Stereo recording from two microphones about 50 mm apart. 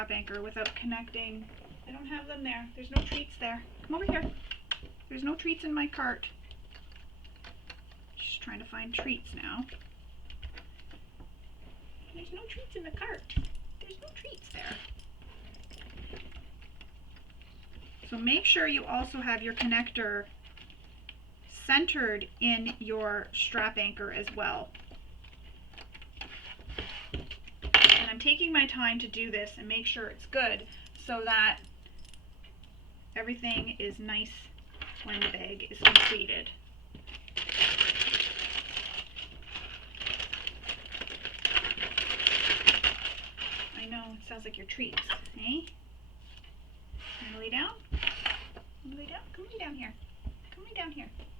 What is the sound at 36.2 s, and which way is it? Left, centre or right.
Speech, left.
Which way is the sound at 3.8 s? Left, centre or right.
Left.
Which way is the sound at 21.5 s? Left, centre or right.
Left.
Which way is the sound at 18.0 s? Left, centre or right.
Left.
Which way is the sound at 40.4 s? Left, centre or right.
Left.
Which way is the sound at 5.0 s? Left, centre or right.
Left.